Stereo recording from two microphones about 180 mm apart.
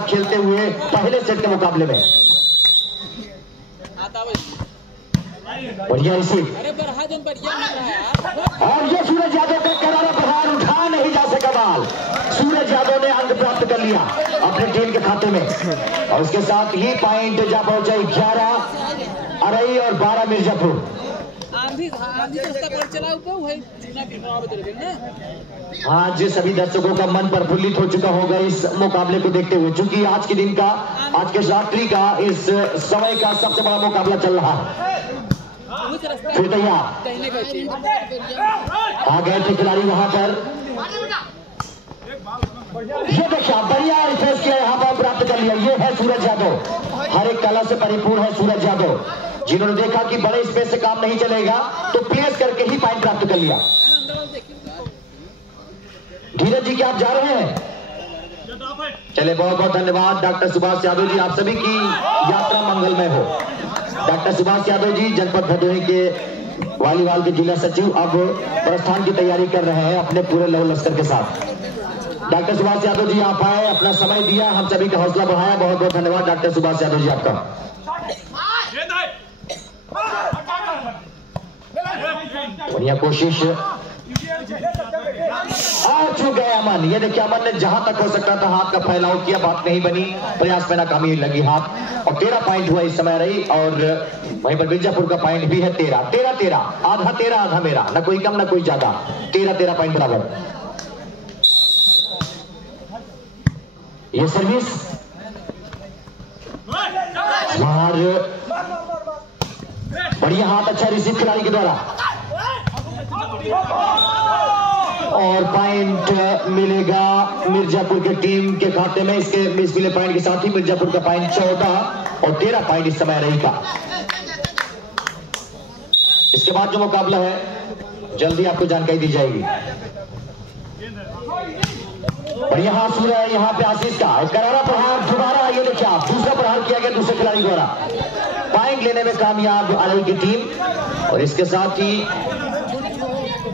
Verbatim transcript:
खेलते हुए पहले सेट के मुकाबले में। बढ़िया रिसीव और ये सूरज यादव का करारा प्रहार उठा नहीं जा सका बाल। सूरज यादव ने अंक प्राप्त कर लिया अपने टीम के खाते में और उसके साथ ही पॉइंट जा पहुंचा ग्यारह अरई और बारह मिर्जापुर। आज सभी दर्शकों का मन प्रफुल्लित हो चुका होगा इस मुकाबले को देखते हुए, क्योंकि आज के दिन का, आज के रात्रि का, इस समय का सबसे बड़ा मुकाबला चल रहा है। फिर तैयार आ गए थे खिलाड़ी वहां पर। ये देखिए बढ़िया रिफ्रेश किया, यहाँ पर प्राप्त कर लिया। ये है सूरज यादव, हर एक कला से परिपूर्ण है सूरज यादव, जिन्होंने देखा कि बड़े स्पेस से काम नहीं चलेगा तो प्लेस करके ही पॉइंट प्राप्त कर लिया। धीरज जी क्या आप जा रहे हैं? चले, बहुत बहुत धन्यवाद डॉक्टर सुभाष यादव जी, आप सभी की यात्रा मंगलमय हो। डॉक्टर सुभाष यादव जी जनपद भदोही के वालीवाल के जिला सचिव अब प्रस्थान की तैयारी कर रहे हैं अपने पूरे लव लश्कर के साथ। डॉक्टर सुभाष यादव जी आप आए, अपना समय दिया, हम सभी का हौसला बढ़ाया, बहुत बहुत धन्यवाद डॉक्टर सुभाष यादव जी आपका। बढ़िया कोशिश आ चुका है अमन। ये देखिए अमन ने जहां तक हो सकता था हाथ का फैलाव किया, बात नहीं बनी, प्रयास में नाकामी लगी हाथ और तेरह पॉइंट हुआ इस समय रही। और वहीं पर मिर्जापुर का पॉइंट भी है तेरह तेरह तेरह आधा तेरह आधा मेरा, न कोई कम न कोई ज्यादा, तेरह तेरह पॉइंट बराबर। ये सर्विस बढ़िया हाथ, अच्छा रिसीव खिलाड़ी के द्वारा और पॉइंट मिलेगा मिर्जापुर के टीम के खाते में। इसके मिस मिले पॉइंट के साथ ही मिर्जापुर का पॉइंट चौदह और तेरह पॉइंट इस समय रहेगा। इसके बाद जो मुकाबला है जल्दी आपको जानकारी दी जाएगी। बढ़िया हाथ सूर्य है यहाँ पे आशीष का करारा प्रहार दोबारा। ये देखिए आप दूसरा प्रहार किया गया दूसरे खिलाड़ी द्वारा, पॉइंट लेने में कामयाब अरई की टीम और इसके साथ ही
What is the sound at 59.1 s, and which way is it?
A man's voice, 45° left (ahead or behind).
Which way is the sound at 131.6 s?
15° left (ahead or behind).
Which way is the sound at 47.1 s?
45° left (ahead or behind).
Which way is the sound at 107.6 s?
45° left (ahead or behind).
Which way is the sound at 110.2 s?
45° left (ahead or behind).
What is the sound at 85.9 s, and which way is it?
A man's voice, 45° left (ahead or behind).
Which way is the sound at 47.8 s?
45° left (ahead or behind).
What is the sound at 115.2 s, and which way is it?
Speech, 45° left (ahead or behind).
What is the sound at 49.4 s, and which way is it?
A man's voice, 45° left (ahead or behind).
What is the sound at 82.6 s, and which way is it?
A man's voice, 45° left (ahead or behind).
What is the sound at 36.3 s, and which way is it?
A man's voice, 45° left (ahead or behind).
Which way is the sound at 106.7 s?
5° right (ahead or behind).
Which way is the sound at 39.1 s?
45° left (ahead or behind).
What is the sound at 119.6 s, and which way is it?
Speech, 45° left (ahead or behind).